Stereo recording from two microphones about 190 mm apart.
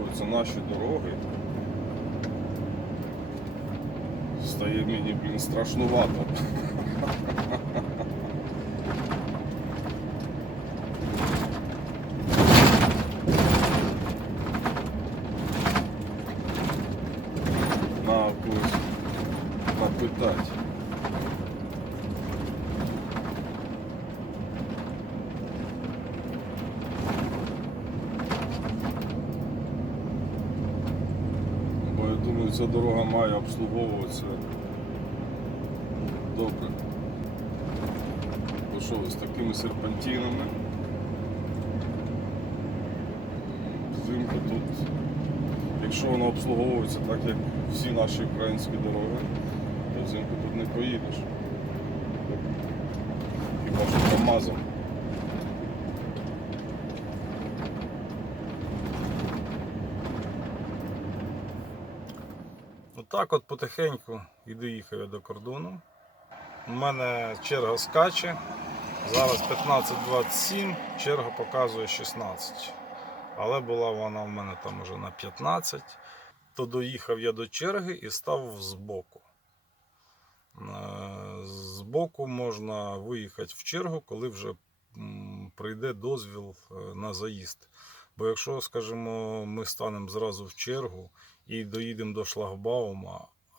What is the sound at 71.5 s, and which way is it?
Speech, centre (ahead or behind).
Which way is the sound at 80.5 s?
5° right (ahead or behind).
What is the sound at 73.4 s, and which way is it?
Speech, centre (ahead or behind).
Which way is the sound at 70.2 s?
40° right (ahead or behind).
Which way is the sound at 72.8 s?
45° right (ahead or behind).